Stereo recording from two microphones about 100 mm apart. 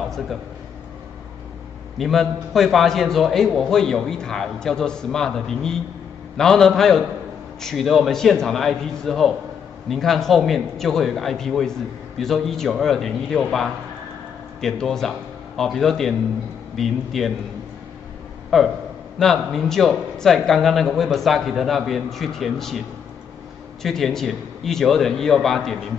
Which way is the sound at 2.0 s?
Centre (ahead or behind).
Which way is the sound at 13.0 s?
5° left (ahead or behind).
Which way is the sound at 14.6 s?
5° left (ahead or behind).